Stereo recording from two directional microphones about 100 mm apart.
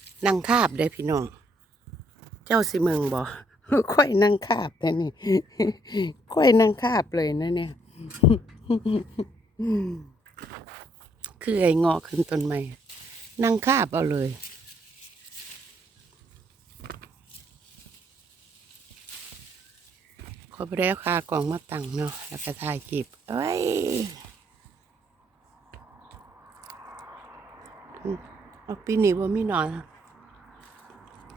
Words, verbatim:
นั่งคาบได้พี่น้องเจ้าสิเมืองบ่ค่อยนั่งคาบแต่นี่ค่อยนั่งคาบเลยนะเนี่ยคือไอ้งอขึ้นต้นไม้นั่งคาบเอาเลยขอไปแล้วคากล่องมาตั้งเนาะแล้วก็ถ่ายคลิปเอ้ยเอาปีนี้ว่ามีนอน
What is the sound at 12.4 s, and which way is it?
Speech, 20° right (ahead or behind).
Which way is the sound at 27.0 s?
25° right (ahead or behind).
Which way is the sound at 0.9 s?
30° right (ahead or behind).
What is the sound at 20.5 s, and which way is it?
Speech, 20° right (ahead or behind).